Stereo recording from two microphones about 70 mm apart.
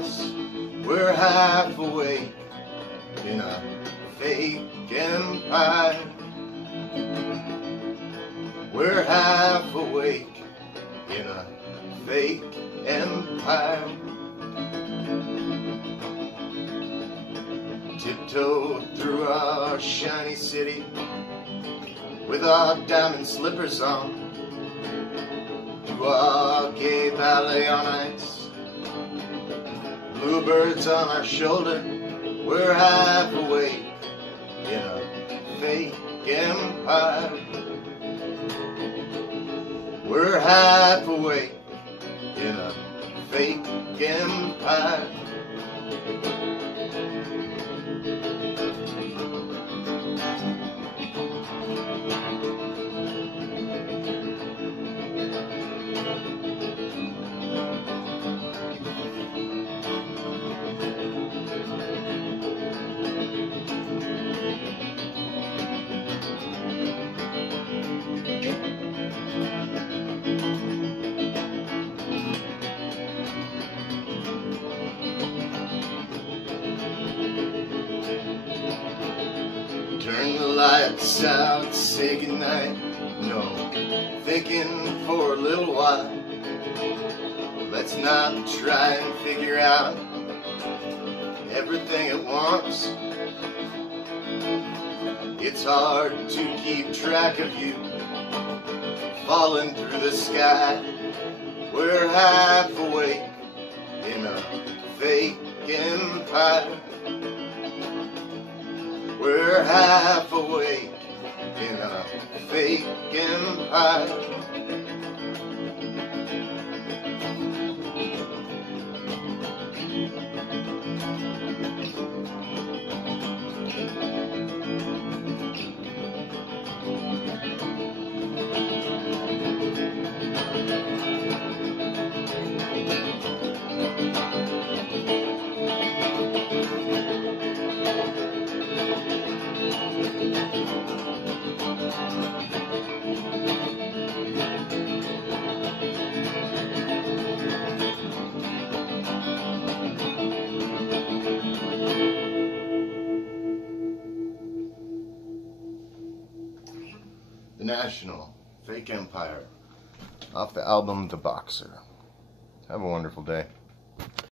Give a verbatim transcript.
We're half awake in a fake empire. We're half awake in a fake empire. Tiptoed through our shiny city with our diamond slippers on, to our gay ballet on ice, bluebirds on our shoulder. We're half awake in a fake empire. We're half awake in a fake empire. Turn the lights out, say goodnight. No, thinking for a little while. Let's not try and figure out everything at once. It's hard to keep track of you falling through the sky. We're half awake in a fake empire. We're half awake in a fake empire. The National, Fake Empire, off the album The Boxer. Have a wonderful day.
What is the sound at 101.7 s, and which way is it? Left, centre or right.
Music, left.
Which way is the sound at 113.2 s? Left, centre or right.
Left.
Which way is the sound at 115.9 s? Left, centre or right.
Left.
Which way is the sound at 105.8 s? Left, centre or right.
Left.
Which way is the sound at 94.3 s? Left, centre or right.
Left.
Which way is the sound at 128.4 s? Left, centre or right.
Left.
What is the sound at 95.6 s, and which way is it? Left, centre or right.
Music, left.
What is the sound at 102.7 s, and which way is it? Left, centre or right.
Speech, left.